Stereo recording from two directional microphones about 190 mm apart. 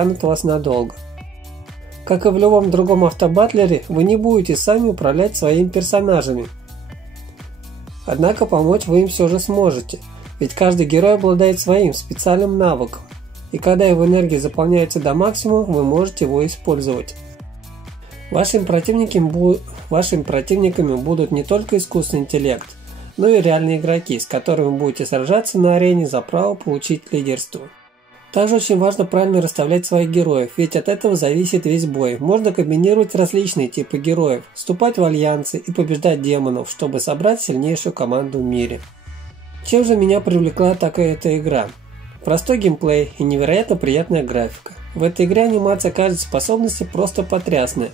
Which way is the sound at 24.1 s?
30° right (ahead or behind).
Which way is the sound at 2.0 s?
25° right (ahead or behind).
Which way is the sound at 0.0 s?
25° right (ahead or behind).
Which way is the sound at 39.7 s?
30° right (ahead or behind).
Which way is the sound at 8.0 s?
25° right (ahead or behind).